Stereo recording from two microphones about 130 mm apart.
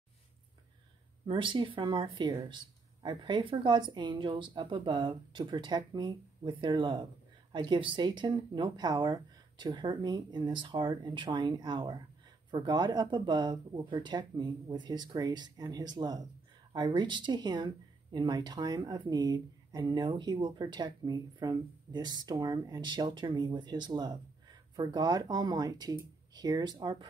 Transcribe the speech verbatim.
Mercy from our fears. I pray for God's angels up above to protect me with their love. I give Satan no power to hurt me in this hard and trying hour. For God up above will protect me with his grace and his love. I reach to him in my time of need and know he will protect me from this storm and shelter me with his love. For God Almighty hears our prayer.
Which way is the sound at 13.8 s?
35° right (ahead or behind).